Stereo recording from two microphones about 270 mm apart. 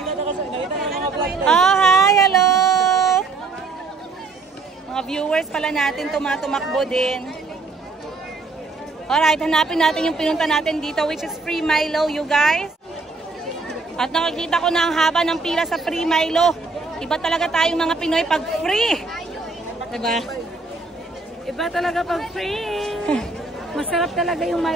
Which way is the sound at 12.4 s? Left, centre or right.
Centre.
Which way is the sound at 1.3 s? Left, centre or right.
Centre.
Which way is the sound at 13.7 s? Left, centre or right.
Centre.